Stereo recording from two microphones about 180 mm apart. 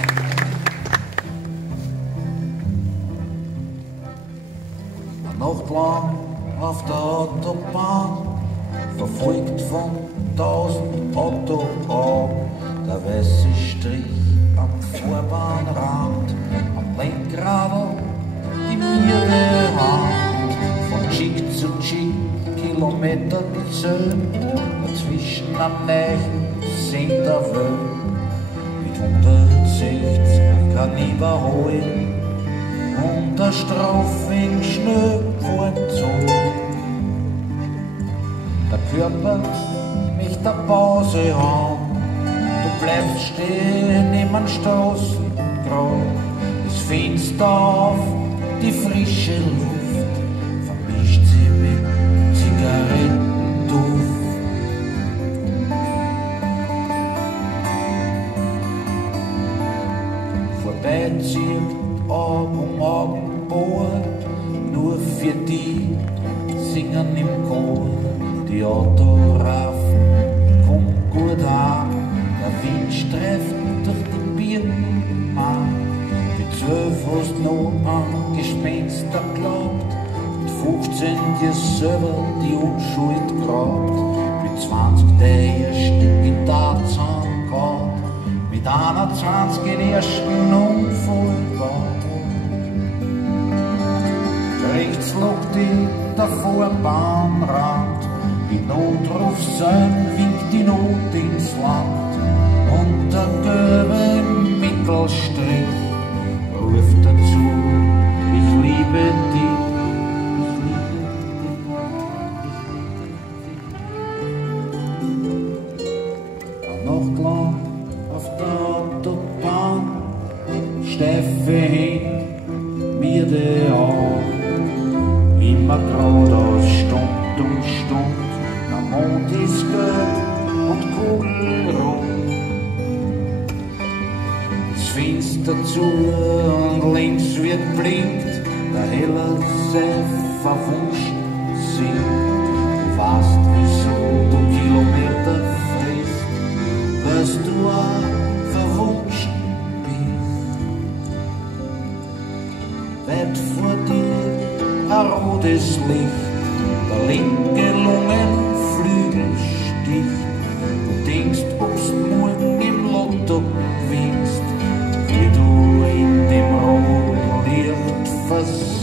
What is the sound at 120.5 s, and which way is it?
Music, 45° right (ahead or behind).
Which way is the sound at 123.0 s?
45° right (ahead or behind).